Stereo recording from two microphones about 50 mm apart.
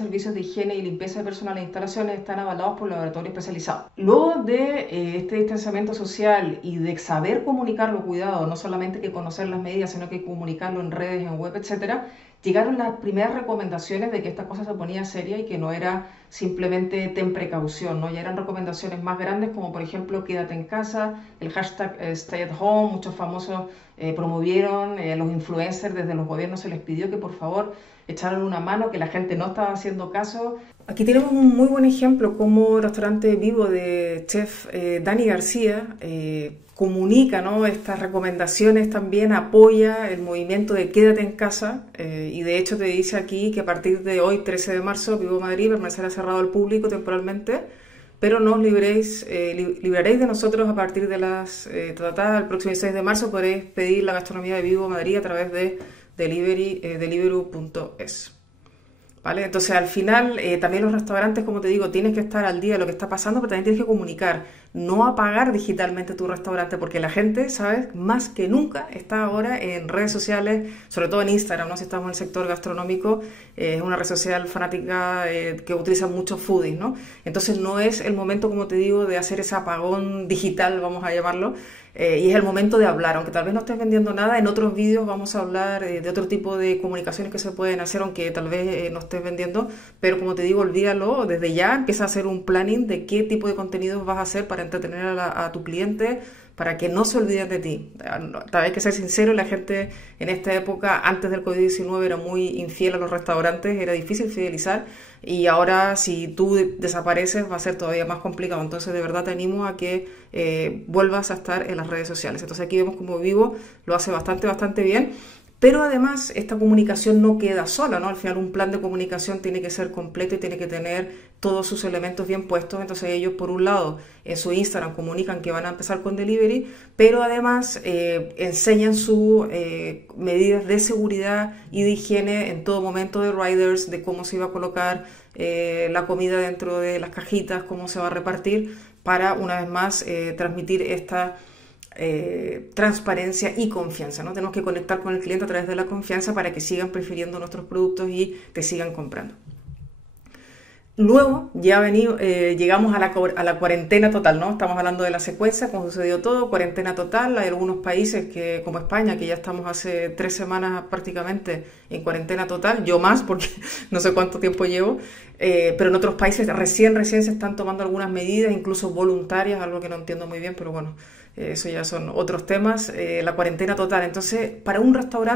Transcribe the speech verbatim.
servicios de higiene y limpieza de personal e instalaciones están avalados por laboratorios especializados. Luego de eh, este distanciamiento social y de saber comunicarlo, cuidado, no solamente que conocer las medidas, sino que comunicarlo en redes, en web, etcétera, llegaron las primeras recomendaciones de que esta cosa se ponía seria y que no era simplemente ten precaución, ¿no? Ya eran recomendaciones más grandes, como por ejemplo quédate en casa, el hashtag eh, stay at home. Muchos famosos eh, promovieron, eh, los influencers desde los gobiernos se les pidió que por favor echaran una mano, que la gente no estaba haciendo caso. Aquí tenemos un muy buen ejemplo como el restaurante Vivo de chef eh, Dani García eh, comunica, ¿no?, estas recomendaciones, también apoya el movimiento de quédate en casa eh, y de hecho te dice aquí que a partir de hoy, trece de marzo, Vivo Madrid permanecerá cerrado al público temporalmente, pero no os libréis, eh, li libraréis de nosotros a partir de las eh, tratadas. El próximo dieciséis de marzo podréis pedir la gastronomía de Vivo Madrid a través de delivery, eh, deliveroo punto es. ¿Vale? Entonces al final eh, también los restaurantes, como te digo, tienes que estar al día de lo que está pasando, pero también tienes que comunicar, no apagar digitalmente tu restaurante, porque la gente, ¿sabes?, más que nunca está ahora en redes sociales, sobre todo en Instagram, ¿no? Si estamos en el sector gastronómico, eh, es una red social fanática eh, que utilizan muchos foodies, ¿no? Entonces no es el momento, como te digo, de hacer ese apagón digital, vamos a llamarlo, eh, y es el momento de hablar, aunque tal vez no estés vendiendo nada. En otros vídeos vamos a hablar eh, de otro tipo de comunicaciones que se pueden hacer, aunque tal vez eh, no estés vendiendo, pero como te digo, olvídalo, desde ya empieza a hacer un planning de qué tipo de contenidos vas a hacer para entretener a, la, a tu cliente, para que no se olviden de ti. Hay que ser sincero, la gente en esta época, antes del COVID diecinueve, era muy infiel a los restaurantes, era difícil fidelizar, y ahora si tú desapareces va a ser todavía más complicado. Entonces de verdad te animo a que eh, vuelvas a estar en las redes sociales. Entonces aquí vemos como Vivo lo hace bastante, bastante bien. Pero además esta comunicación no queda sola, ¿no? Al final un plan de comunicación tiene que ser completo y tiene que tener todos sus elementos bien puestos. Entonces ellos, por un lado, en su Instagram comunican que van a empezar con delivery, pero además eh, enseñan sus eh, medidas de seguridad y de higiene en todo momento, de riders, de cómo se iba a colocar eh, la comida dentro de las cajitas, cómo se va a repartir, para una vez más eh, transmitir esta Eh, transparencia y confianza, ¿no? Tenemos que conectar con el cliente a través de la confianza para que sigan prefiriendo nuestros productos y te sigan comprando. Luego ya venido, eh, llegamos a la, a la cuarentena total, ¿no? Estamos hablando de la secuencia, como sucedió todo, cuarentena total. Hay algunos países que, como España, que ya estamos hace tres semanas prácticamente en cuarentena total, yo más porque no sé cuánto tiempo llevo, eh, pero en otros países recién, recién se están tomando algunas medidas, incluso voluntarias, algo que no entiendo muy bien, pero bueno, eso ya son otros temas. Eh, la cuarentena total. Entonces, para un restaurante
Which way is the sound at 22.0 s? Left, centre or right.
Centre.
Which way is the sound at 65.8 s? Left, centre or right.
Centre.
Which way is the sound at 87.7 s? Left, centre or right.
Centre.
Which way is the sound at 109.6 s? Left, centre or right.
Centre.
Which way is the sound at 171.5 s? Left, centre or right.
Centre.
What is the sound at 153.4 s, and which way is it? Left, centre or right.
Speech, centre.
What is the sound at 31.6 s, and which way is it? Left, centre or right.
Speech, centre.